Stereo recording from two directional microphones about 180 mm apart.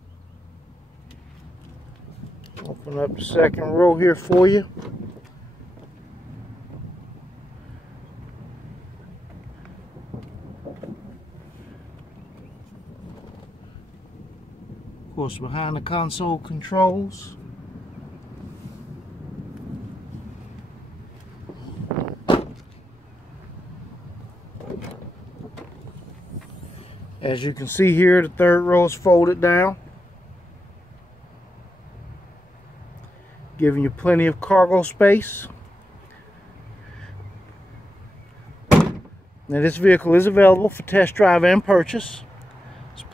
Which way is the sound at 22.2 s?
30° left (ahead or behind).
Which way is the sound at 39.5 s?
10° left (ahead or behind).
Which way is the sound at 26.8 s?
30° left (ahead or behind).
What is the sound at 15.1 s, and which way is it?
Speech, 30° left (ahead or behind).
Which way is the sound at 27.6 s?
10° left (ahead or behind).